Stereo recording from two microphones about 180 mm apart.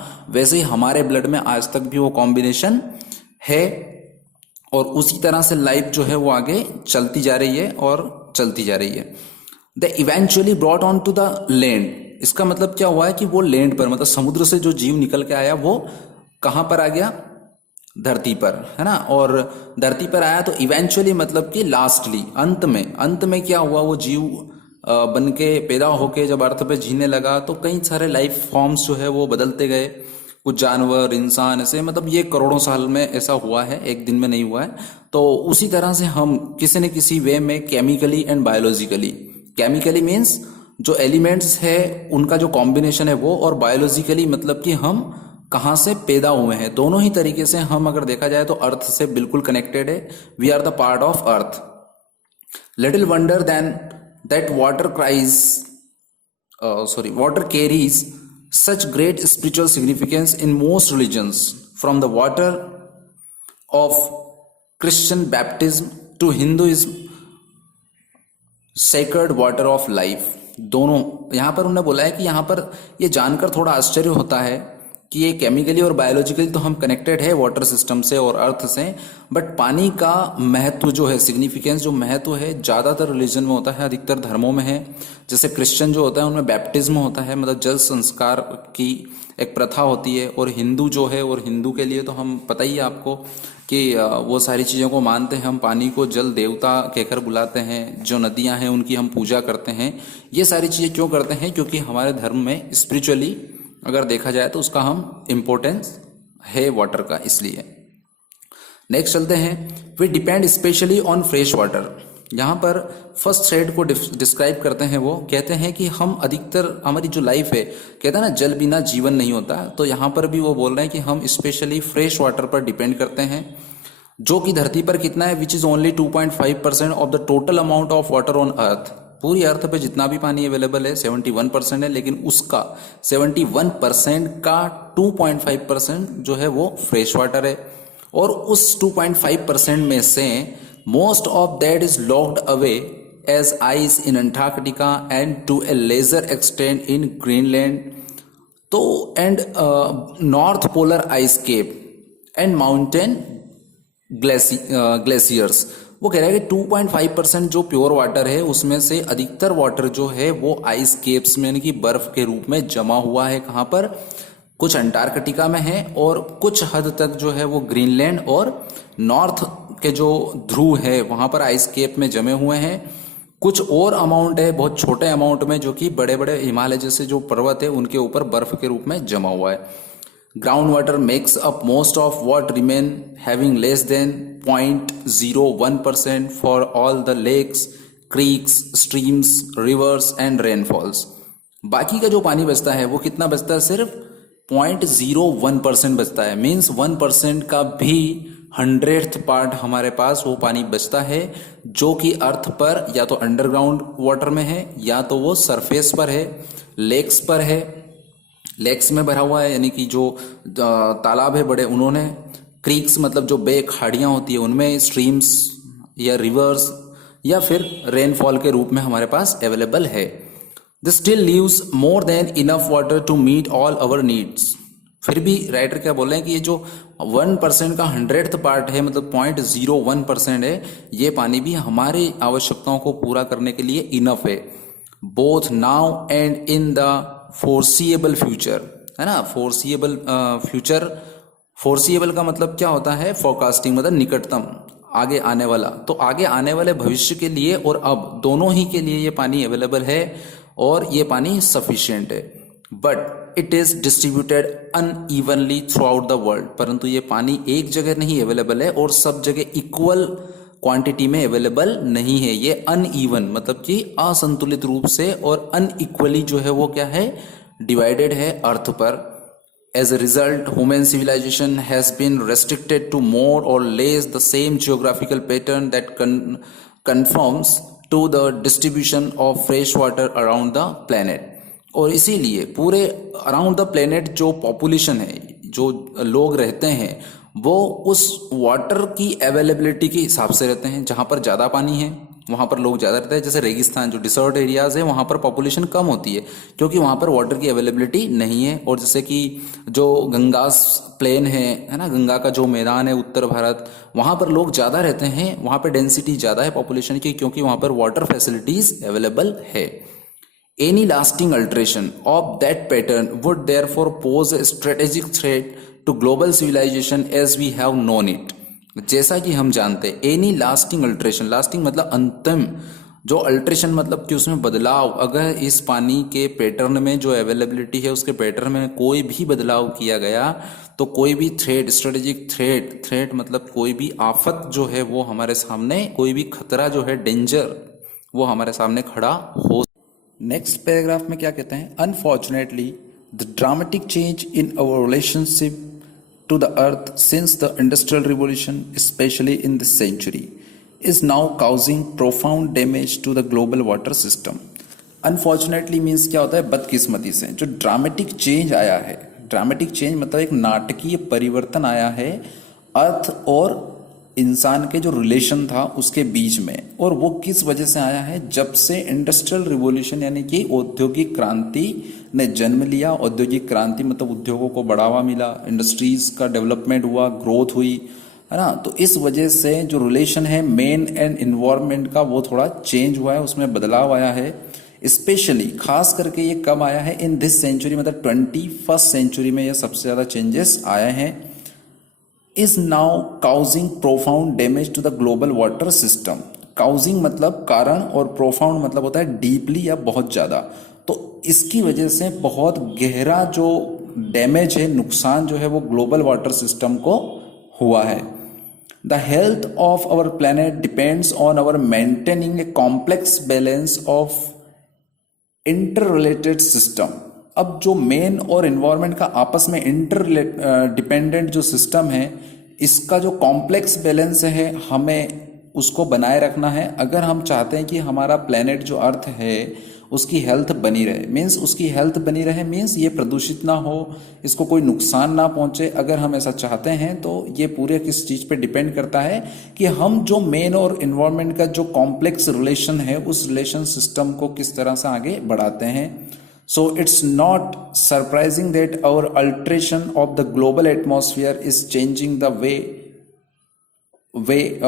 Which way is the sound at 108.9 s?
55° left (ahead or behind).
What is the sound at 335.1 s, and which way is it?
Speech, 55° left (ahead or behind).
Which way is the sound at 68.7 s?
50° left (ahead or behind).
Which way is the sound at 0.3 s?
45° left (ahead or behind).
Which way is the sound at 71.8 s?
50° left (ahead or behind).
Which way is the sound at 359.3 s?
40° left (ahead or behind).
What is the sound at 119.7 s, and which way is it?
A man's voice, 55° left (ahead or behind).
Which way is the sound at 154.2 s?
55° left (ahead or behind).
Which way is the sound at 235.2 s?
60° left (ahead or behind).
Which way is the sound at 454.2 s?
35° left (ahead or behind).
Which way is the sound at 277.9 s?
60° left (ahead or behind).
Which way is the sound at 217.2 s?
50° left (ahead or behind).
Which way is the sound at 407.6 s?
40° left (ahead or behind).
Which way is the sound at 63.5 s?
50° left (ahead or behind).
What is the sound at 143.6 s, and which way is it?
Speech, 55° left (ahead or behind).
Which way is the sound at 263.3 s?
50° left (ahead or behind).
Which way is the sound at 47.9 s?
50° left (ahead or behind).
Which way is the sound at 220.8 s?
55° left (ahead or behind).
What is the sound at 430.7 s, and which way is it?
Speech, 35° left (ahead or behind).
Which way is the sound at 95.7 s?
50° left (ahead or behind).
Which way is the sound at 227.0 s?
55° left (ahead or behind).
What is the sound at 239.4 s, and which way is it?
A man's voice, 60° left (ahead or behind).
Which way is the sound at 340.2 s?
55° left (ahead or behind).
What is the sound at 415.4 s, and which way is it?
A woman's voice, 35° left (ahead or behind).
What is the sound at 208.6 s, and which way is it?
A man's voice, 55° left (ahead or behind).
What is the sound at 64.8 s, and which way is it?
A man's voice, 50° left (ahead or behind).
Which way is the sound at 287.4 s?
55° left (ahead or behind).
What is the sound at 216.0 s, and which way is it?
Music, 55° left (ahead or behind).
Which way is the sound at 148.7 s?
55° left (ahead or behind).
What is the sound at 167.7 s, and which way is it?
A man's voice, 55° left (ahead or behind).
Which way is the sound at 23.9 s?
50° left (ahead or behind).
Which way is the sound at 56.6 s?
50° left (ahead or behind).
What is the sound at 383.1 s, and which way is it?
Speech, 45° left (ahead or behind).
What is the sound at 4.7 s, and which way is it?
A man's voice, 60° left (ahead or behind).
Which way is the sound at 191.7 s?
55° left (ahead or behind).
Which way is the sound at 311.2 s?
55° left (ahead or behind).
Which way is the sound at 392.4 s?
45° left (ahead or behind).